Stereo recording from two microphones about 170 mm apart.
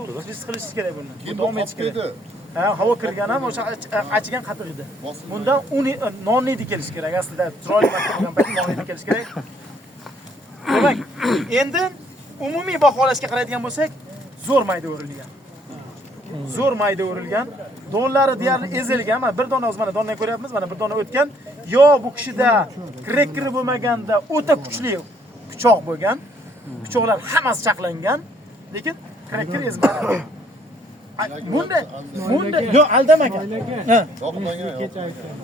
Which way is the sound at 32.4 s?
30° right (ahead or behind).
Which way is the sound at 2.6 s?
10° right (ahead or behind).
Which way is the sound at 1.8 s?
35° right (ahead or behind).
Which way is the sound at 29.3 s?
15° right (ahead or behind).